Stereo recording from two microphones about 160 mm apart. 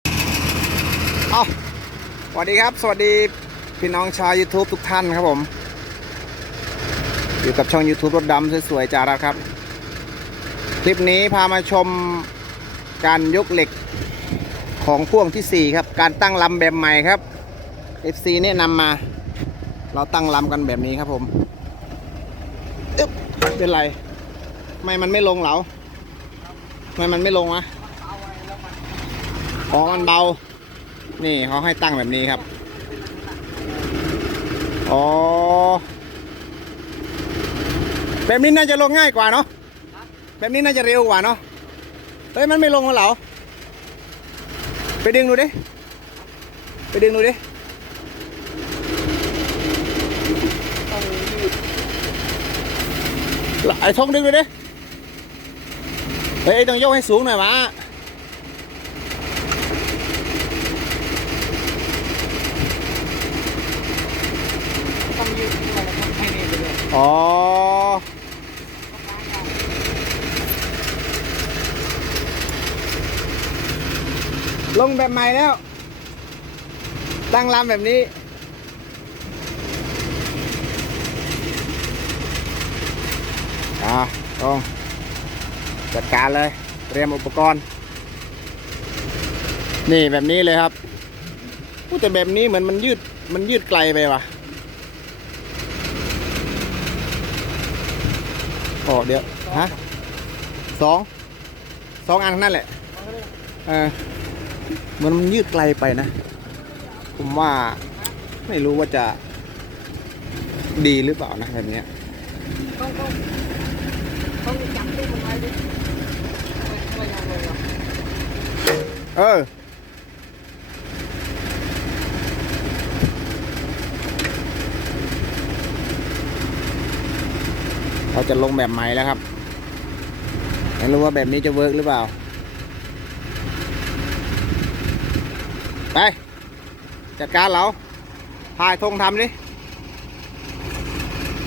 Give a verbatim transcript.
เอาสวัสดีครับสวัสดีพี่น้องชาว YouTube ทุกท่านครับผมอยู่กับช่อง YouTube รถดำสวยๆจ้าละครับคลิปนี้พามาชมการยกเหล็กของพ่วงที่สี่ครับการตั้งลำแบบใหม่ครับ เอฟ ซี แนะนำมาเราตั้งลำกันแบบนี้ครับผมเป็นไรไม่มันไม่ลงเหรอไม่มันไม่ลงวะอ๋อมันเบานี่เขาให้ตั้งแบบนี้ครับอ๋อแบบนี้น่าจะลงง่ายกว่าเนาะแบบนี้น่าจะเร็วกว่าเนาะเฮ้ยมันไม่ลงเหรอไปดึงดูดิไปดึงดูดิไอ้ทงดึงดูดิเฮ้ยต้องยกให้สูงหน่อยวะต้องยืดอะไรต้องให้นี่ไปเลยอ๋อลงแบบใหม่แล้วตั้งลำแบบนี้อ่าลงจัดการเลยเตรียมอุปกรณ์นี่แบบนี้เลยครับแต่แบบนี้เหมือนมันยืดมันยืดไกลไปว่ะโอ้เดี๋ยวฮะสองสองอันนั่นแหละเออมันมันยืดไกลไปนะผมว่าไม่รู้ว่าจะดีหรือเปล่านะแบบนี้ต้องต้องต้องจับตู้มันไว้ดิเออเราจะลงแบบใหม่แล้วครับไม่รู้ว่าแบบนี้จะเวิร์กหรือเปล่าไปจัดการเราพายธงทำดิ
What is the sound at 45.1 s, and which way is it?
Speech, 65° left (ahead or behind).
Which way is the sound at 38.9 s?
45° left (ahead or behind).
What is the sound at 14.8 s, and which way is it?
Speech, 20° left (ahead or behind).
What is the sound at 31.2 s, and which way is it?
Speech, 40° left (ahead or behind).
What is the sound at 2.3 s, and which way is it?
Speech, 20° left (ahead or behind).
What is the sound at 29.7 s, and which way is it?
Speech, 55° left (ahead or behind).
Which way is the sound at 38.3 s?
35° left (ahead or behind).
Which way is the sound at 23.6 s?
40° left (ahead or behind).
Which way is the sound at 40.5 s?
55° left (ahead or behind).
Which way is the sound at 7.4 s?
20° left (ahead or behind).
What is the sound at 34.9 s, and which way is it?
Speech, 45° left (ahead or behind).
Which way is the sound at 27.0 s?
45° left (ahead or behind).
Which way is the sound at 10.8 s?
25° left (ahead or behind).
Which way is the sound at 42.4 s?
60° left (ahead or behind).